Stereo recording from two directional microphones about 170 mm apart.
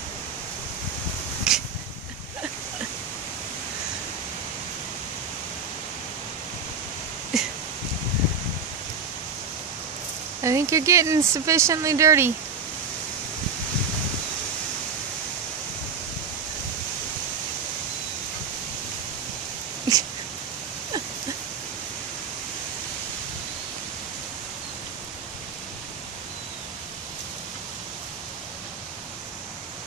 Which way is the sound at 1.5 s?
5° right (ahead or behind).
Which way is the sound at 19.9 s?
25° right (ahead or behind).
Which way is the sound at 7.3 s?
Centre (ahead or behind).